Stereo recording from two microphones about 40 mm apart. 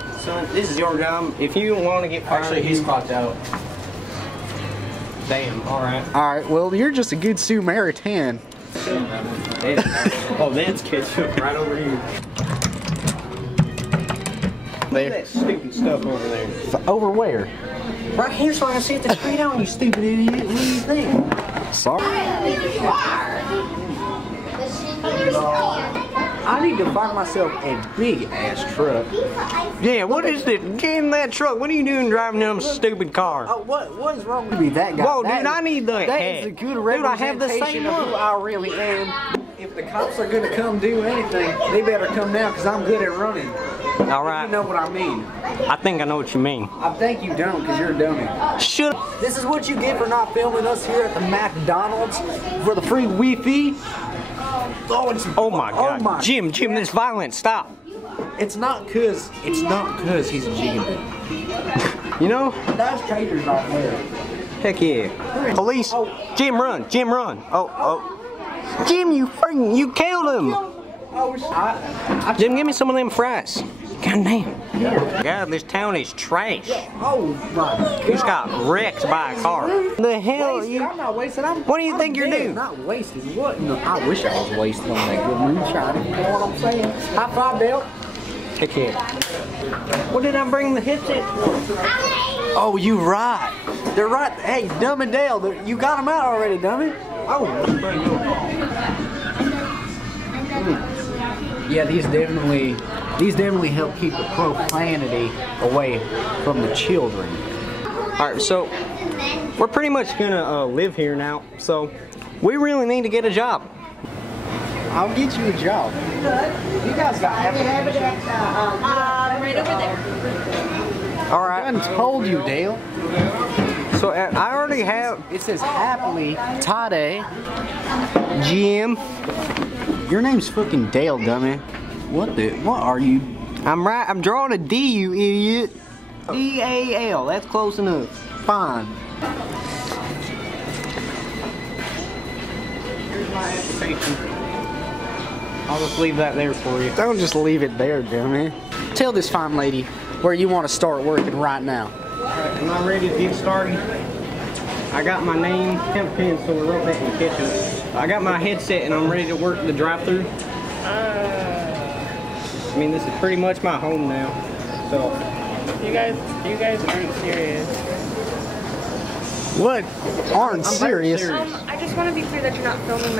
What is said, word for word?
Son, this is your job. If you want to get fired, actually, he's clocked out. Damn. All right. All right. Well, you're just a good Samaritan. Oh, that's ketchup right over here. There. That stupid stuff over there. F over where? Right here, so I can see it straight on. You stupid idiot. What do you think? Sorry. I need to find myself a big ass truck. Yeah, what is it? Get in that truck. What are you doing driving them stupid car? Oh, what what is wrong with me? That guy. Whoa, that dude, is, I need the that head. Is a good representation dude, I have the same of who I really am. If the cops are gonna come do anything, they better come now because I'm good at running. All right. You know what I mean? I think I know what you mean. I think you don't because you're a dummy. Shut up. This is what you get for not filming us here at the McDonald's for the free Wi-Fi. Oh, it's, oh my God, oh my Jim, Jim, this violence, stop. It's not cause, it's not cause he's Jim. You know? That's traitors right there. Heck yeah. Police, oh. Jim, run, Jim, run. Oh, oh. Jim, you freaking, you killed him. Oh, I, I, Jim, give me some of them fries. God damn. Yeah. God, this town is trash. Oh my God. You just got wrecked by a car. The hell are you? I'm not wasted. I'm, what do you I'm think you're dead. doing? Not wasted. What? No, I wish I was wasted on that good moonshine. You know what I'm saying? High five, Dale. Heck yeah. What did I bring the headset for? Oh, you right. They're right. Hey, Dumb and Dale, you got them out already, Dummy. Oh. Mm. Yeah, these definitely, these definitely help keep the profanity away from the children. All right, so we're pretty much gonna uh, live here now, so we really need to get a job. I'll get you a job. You guys got applications? Uh, right over there. All right. I done told you, Dale. So uh, I already have. It says happily Tade. Jim. Your name's fucking Dale, dummy. What the? What are you? I'm right. I'm drawing a D, you idiot. D A L. That's close enough. Fine. Here's my application. I'll just leave that there for you. Don't just leave it there, dummy. Tell this fine lady where you want to start working right now. Alright, am I ready to get started? I got my name, temp pen, so we wrote that in the kitchen. I got my headset and I'm ready to work the drive-thru. Uh, I mean, this is pretty much my home now. So you guys, you guys aren't serious. What? Aren't serious? serious. Um, I just want to be clear that you're not filming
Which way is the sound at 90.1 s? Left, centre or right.
Left.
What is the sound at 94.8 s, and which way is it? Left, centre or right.
Speech, left.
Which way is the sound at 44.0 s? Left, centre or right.
Left.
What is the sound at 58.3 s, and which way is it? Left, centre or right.
Speech, centre.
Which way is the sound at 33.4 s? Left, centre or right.
Right.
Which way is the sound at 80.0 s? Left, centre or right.
Right.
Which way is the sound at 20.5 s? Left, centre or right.
Centre.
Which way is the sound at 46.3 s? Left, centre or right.
Left.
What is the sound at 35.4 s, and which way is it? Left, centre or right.
Speech, left.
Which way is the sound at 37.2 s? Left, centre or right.
Left.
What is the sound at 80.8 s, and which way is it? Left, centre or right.
Speech, centre.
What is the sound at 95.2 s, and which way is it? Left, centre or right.
A man's voice, centre.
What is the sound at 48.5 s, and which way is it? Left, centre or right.
Speech, centre.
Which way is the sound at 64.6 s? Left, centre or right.
Left.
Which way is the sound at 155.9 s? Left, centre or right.
Right.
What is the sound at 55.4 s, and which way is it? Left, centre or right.
Speech, left.